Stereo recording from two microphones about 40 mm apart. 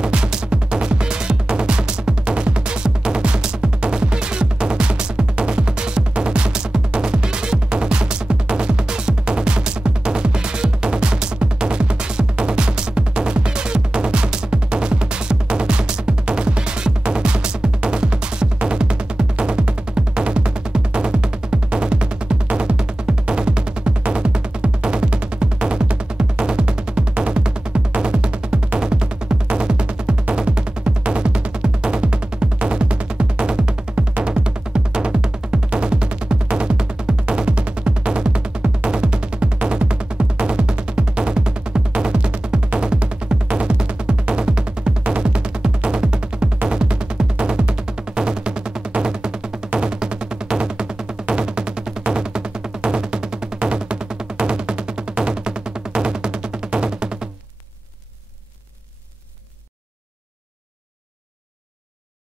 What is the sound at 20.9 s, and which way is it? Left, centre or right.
Music, right.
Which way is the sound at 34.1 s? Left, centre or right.
Right.